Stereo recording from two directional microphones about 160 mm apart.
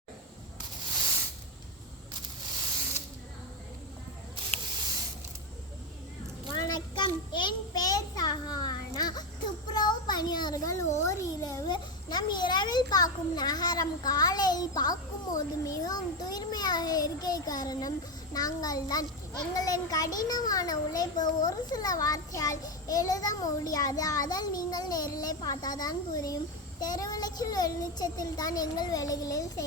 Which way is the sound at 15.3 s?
20° left (ahead or behind).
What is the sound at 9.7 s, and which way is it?
Child singing, 25° left (ahead or behind).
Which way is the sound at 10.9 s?
20° left (ahead or behind).